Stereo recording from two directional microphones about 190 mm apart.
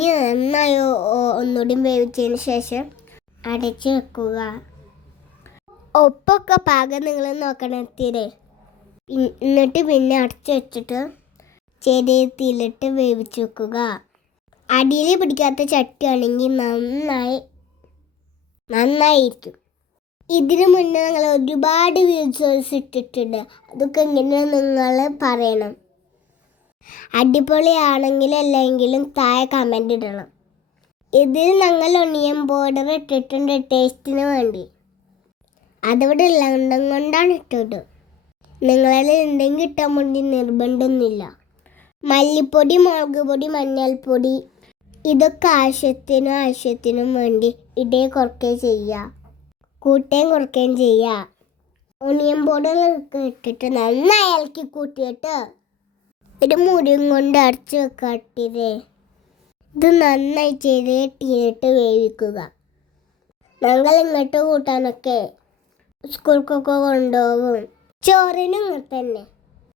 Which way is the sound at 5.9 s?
40° left (ahead or behind).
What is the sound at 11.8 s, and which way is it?
A child's voice, 35° left (ahead or behind).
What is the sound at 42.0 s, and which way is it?
A child's voice, 40° left (ahead or behind).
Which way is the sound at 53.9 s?
30° left (ahead or behind).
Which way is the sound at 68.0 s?
40° left (ahead or behind).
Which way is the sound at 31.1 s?
40° left (ahead or behind).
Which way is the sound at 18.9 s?
35° left (ahead or behind).